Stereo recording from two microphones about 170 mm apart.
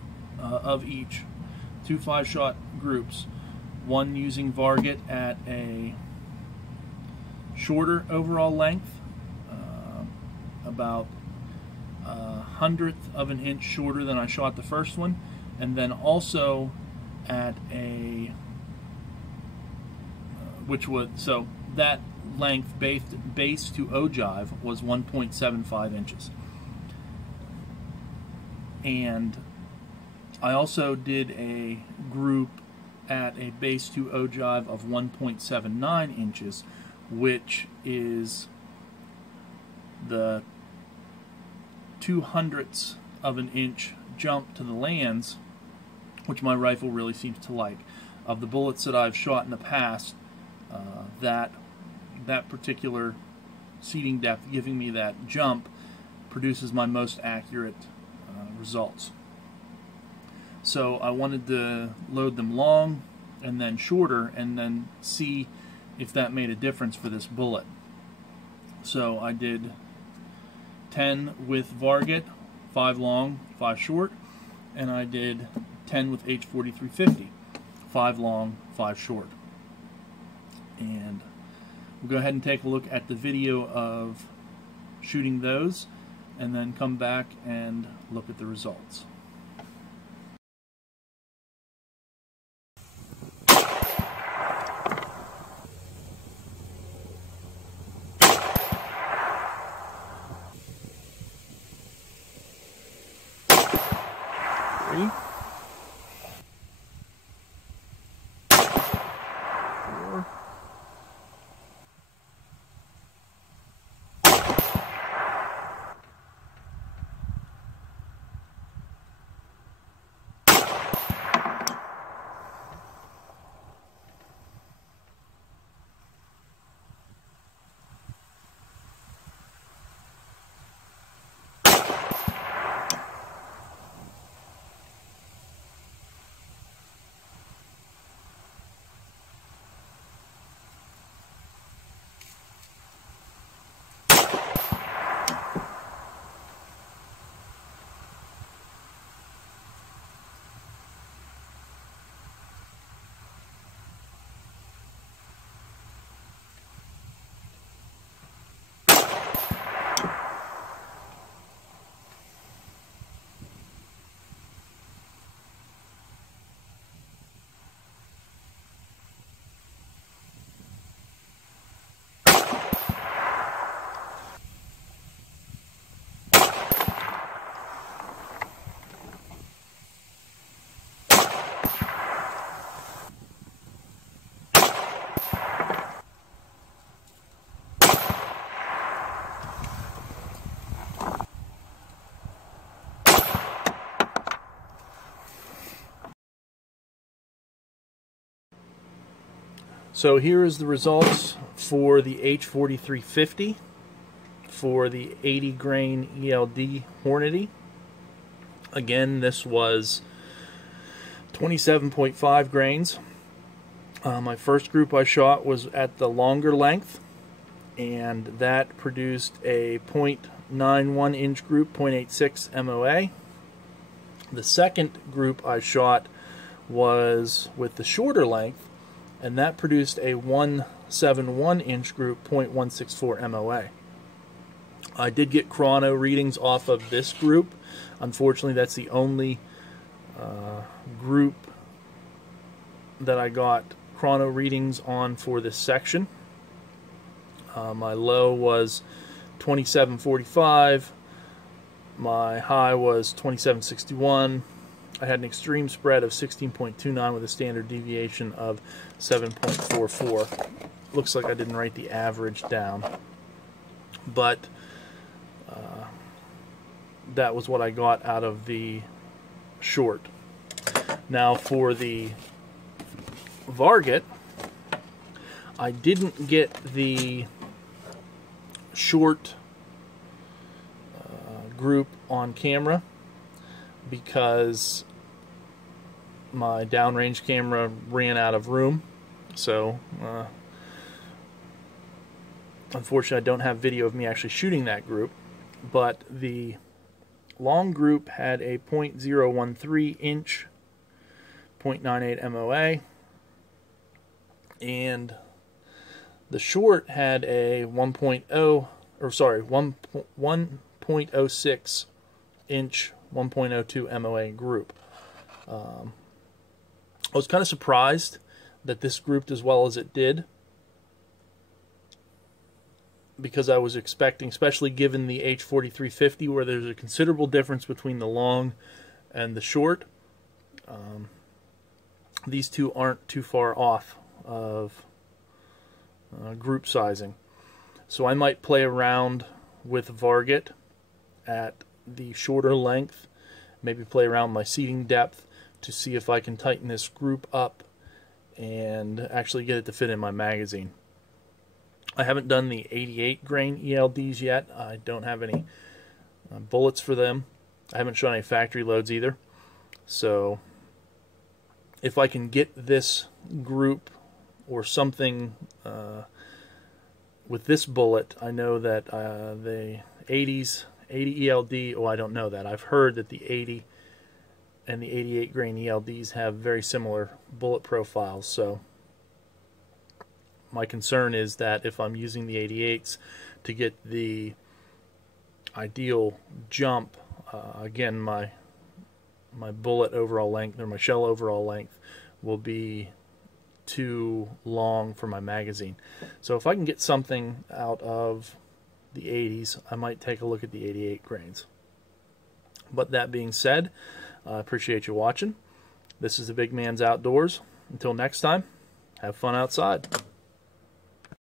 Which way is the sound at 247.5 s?
20° left (ahead or behind).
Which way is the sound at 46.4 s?
25° right (ahead or behind).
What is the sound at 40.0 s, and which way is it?
Speech, 25° right (ahead or behind).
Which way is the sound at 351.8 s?
5° left (ahead or behind).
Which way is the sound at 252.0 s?
20° left (ahead or behind).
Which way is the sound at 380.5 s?
15° left (ahead or behind).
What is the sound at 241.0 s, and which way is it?
Speech, 15° left (ahead or behind).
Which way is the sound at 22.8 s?
30° right (ahead or behind).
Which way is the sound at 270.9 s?
Centre (ahead or behind).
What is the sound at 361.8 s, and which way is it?
Speech, 15° left (ahead or behind).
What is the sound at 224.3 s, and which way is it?
Speech, 30° left (ahead or behind).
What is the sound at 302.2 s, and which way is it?
Speech, 15° right (ahead or behind).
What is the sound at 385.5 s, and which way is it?
Speech, 5° left (ahead or behind).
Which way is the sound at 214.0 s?
15° left (ahead or behind).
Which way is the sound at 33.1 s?
25° right (ahead or behind).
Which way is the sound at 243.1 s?
15° left (ahead or behind).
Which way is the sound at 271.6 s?
15° left (ahead or behind).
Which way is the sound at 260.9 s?
20° left (ahead or behind).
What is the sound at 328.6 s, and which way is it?
Speech, 15° left (ahead or behind).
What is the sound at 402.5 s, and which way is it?
Speech, 10° left (ahead or behind).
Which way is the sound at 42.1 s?
20° right (ahead or behind).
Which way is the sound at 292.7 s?
15° left (ahead or behind).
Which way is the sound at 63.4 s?
30° right (ahead or behind).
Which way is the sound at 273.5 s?
15° left (ahead or behind).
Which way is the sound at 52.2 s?
25° right (ahead or behind).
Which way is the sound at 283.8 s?
25° left (ahead or behind).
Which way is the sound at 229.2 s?
25° left (ahead or behind).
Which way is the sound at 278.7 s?
20° left (ahead or behind).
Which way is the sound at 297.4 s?
15° right (ahead or behind).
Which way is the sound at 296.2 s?
10° right (ahead or behind).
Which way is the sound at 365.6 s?
15° left (ahead or behind).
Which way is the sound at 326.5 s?
Centre (ahead or behind).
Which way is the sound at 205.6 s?
15° left (ahead or behind).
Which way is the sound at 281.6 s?
25° left (ahead or behind).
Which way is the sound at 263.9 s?
15° left (ahead or behind).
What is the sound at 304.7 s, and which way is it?
Speech, 15° left (ahead or behind).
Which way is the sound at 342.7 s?
20° left (ahead or behind).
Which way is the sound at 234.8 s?
15° left (ahead or behind).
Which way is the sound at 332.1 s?
15° left (ahead or behind).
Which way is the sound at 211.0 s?
15° left (ahead or behind).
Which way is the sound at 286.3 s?
25° left (ahead or behind).